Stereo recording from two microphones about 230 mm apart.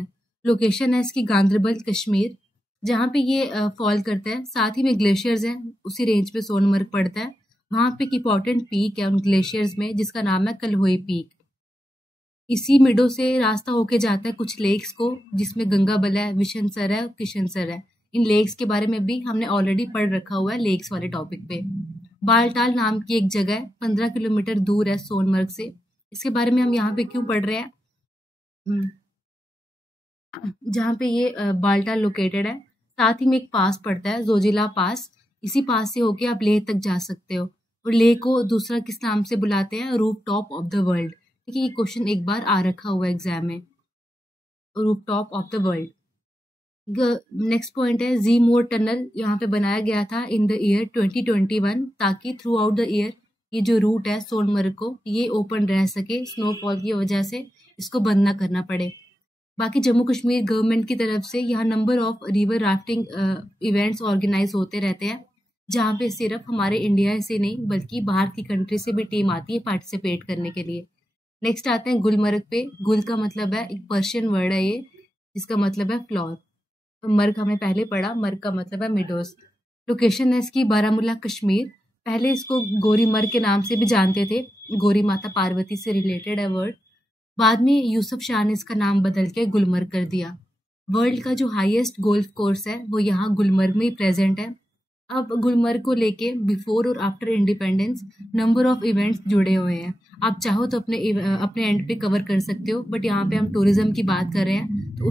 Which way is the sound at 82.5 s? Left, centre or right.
Centre.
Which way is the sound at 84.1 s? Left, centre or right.
Centre.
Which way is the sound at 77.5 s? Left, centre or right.
Centre.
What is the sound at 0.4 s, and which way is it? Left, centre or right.
Speech, centre.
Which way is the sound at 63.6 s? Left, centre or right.
Centre.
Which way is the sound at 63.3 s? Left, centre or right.
Left.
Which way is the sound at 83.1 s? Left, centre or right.
Centre.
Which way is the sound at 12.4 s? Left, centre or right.
Centre.